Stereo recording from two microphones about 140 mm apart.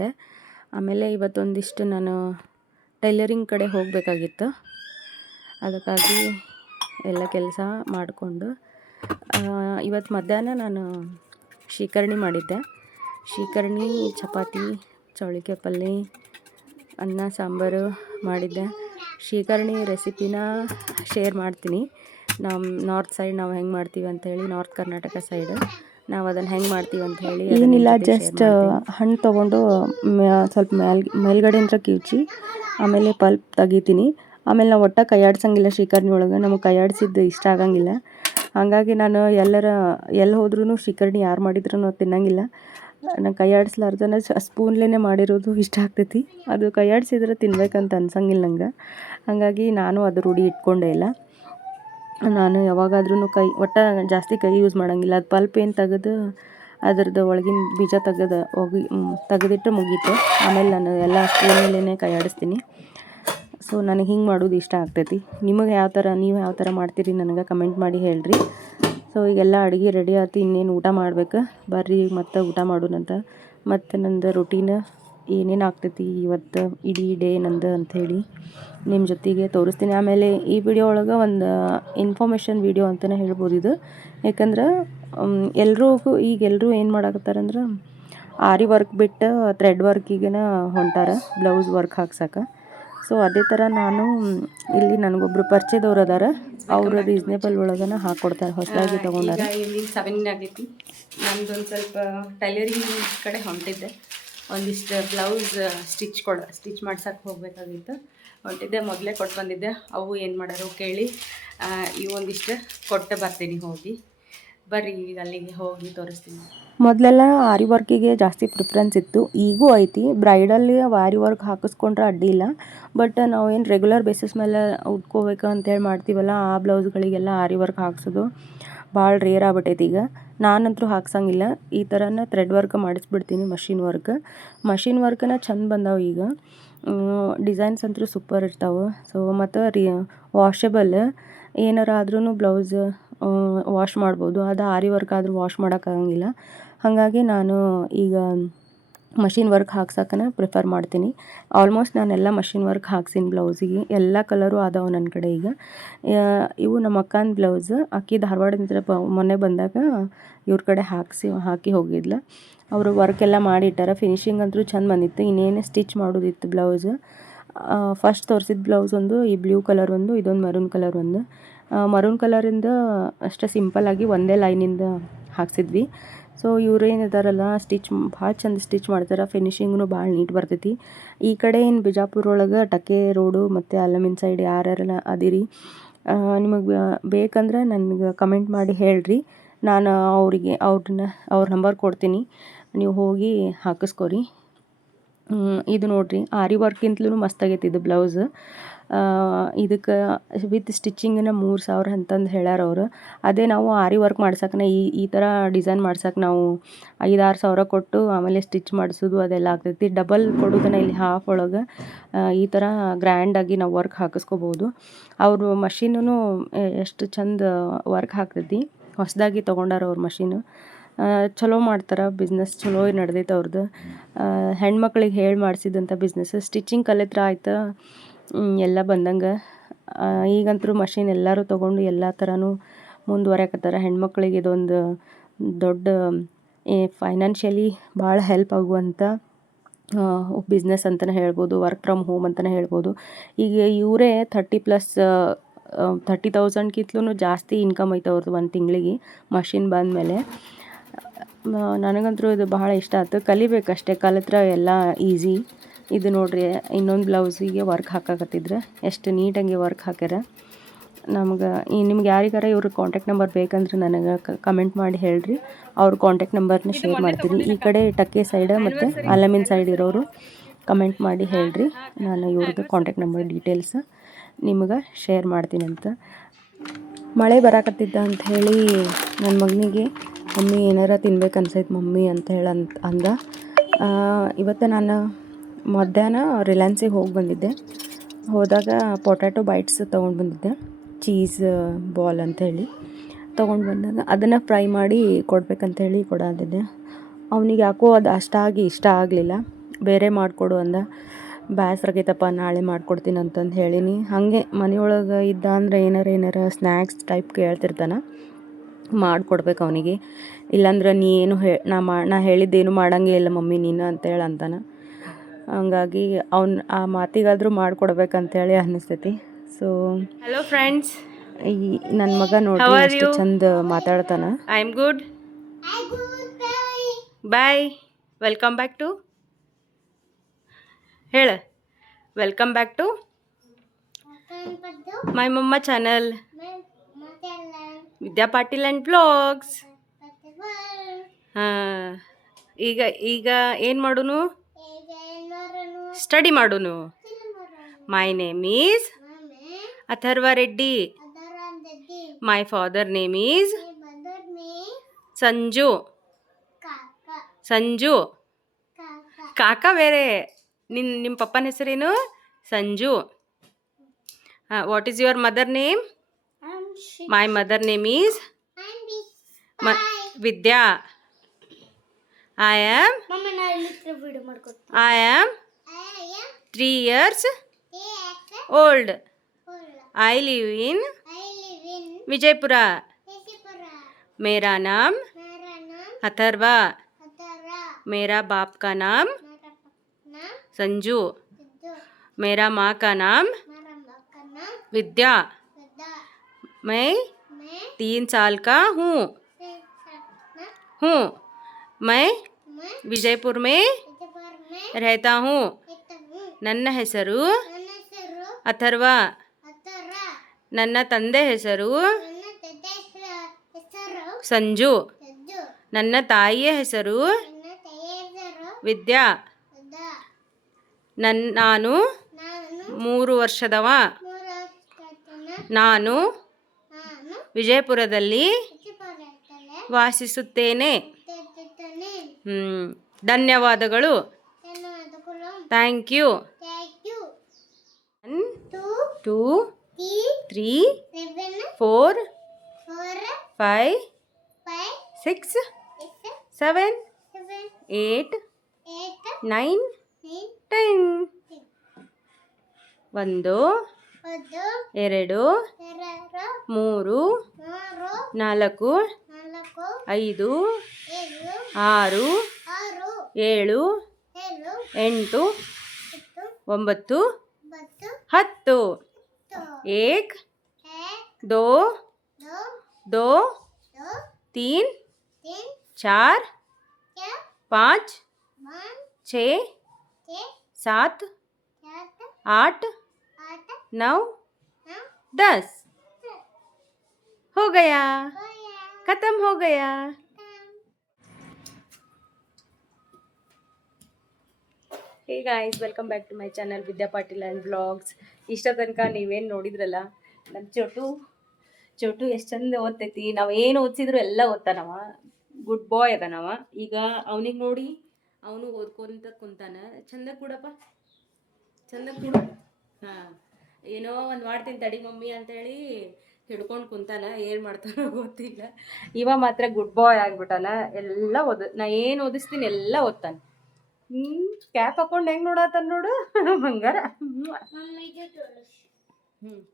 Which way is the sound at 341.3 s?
5° left (ahead or behind).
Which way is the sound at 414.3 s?
Centre (ahead or behind).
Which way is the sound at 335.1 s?
5° left (ahead or behind).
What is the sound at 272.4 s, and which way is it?
Speech, centre (ahead or behind).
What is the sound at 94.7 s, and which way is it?
Speech, 15° right (ahead or behind).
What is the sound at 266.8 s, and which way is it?
Speech, centre (ahead or behind).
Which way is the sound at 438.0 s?
Centre (ahead or behind).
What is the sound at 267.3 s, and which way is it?
Speech, 15° right (ahead or behind).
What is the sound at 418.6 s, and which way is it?
Speech, centre (ahead or behind).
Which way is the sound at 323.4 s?
20° right (ahead or behind).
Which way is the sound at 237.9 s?
20° right (ahead or behind).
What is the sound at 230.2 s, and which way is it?
A woman's voice, 10° right (ahead or behind).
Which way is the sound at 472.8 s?
Centre (ahead or behind).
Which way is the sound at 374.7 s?
10° right (ahead or behind).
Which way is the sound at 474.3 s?
Centre (ahead or behind).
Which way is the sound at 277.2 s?
20° right (ahead or behind).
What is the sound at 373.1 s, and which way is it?
Speech, 45° right (ahead or behind).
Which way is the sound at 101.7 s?
5° left (ahead or behind).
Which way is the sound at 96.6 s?
5° left (ahead or behind).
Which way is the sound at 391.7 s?
Centre (ahead or behind).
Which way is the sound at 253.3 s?
10° right (ahead or behind).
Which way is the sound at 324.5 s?
5° left (ahead or behind).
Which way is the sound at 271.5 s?
15° right (ahead or behind).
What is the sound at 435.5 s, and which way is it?
A child's voice, centre (ahead or behind).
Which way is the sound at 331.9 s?
10° left (ahead or behind).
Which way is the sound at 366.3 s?
30° right (ahead or behind).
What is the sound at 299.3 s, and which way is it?
A woman's voice, 15° right (ahead or behind).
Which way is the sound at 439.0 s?
Centre (ahead or behind).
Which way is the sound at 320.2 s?
5° left (ahead or behind).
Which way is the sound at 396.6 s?
Centre (ahead or behind).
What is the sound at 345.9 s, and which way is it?
A woman's voice, 5° left (ahead or behind).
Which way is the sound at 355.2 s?
Centre (ahead or behind).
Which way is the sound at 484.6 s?
Centre (ahead or behind).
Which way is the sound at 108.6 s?
10° left (ahead or behind).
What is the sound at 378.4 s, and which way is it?
Speech, centre (ahead or behind).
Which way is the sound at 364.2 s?
5° left (ahead or behind).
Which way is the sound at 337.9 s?
Centre (ahead or behind).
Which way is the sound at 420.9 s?
Centre (ahead or behind).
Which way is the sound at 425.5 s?
Centre (ahead or behind).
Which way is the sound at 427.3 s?
Centre (ahead or behind).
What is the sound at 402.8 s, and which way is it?
A woman's voice, centre (ahead or behind).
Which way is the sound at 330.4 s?
5° left (ahead or behind).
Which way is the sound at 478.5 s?
Centre (ahead or behind).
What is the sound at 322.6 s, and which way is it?
Speech, 10° left (ahead or behind).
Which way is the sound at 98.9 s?
Centre (ahead or behind).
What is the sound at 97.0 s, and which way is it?
Speech, 15° right (ahead or behind).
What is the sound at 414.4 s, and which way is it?
Speech, centre (ahead or behind).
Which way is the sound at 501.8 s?
Centre (ahead or behind).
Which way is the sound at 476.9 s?
Centre (ahead or behind).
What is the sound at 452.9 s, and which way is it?
A child's voice, centre (ahead or behind).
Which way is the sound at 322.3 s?
20° right (ahead or behind).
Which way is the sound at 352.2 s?
5° left (ahead or behind).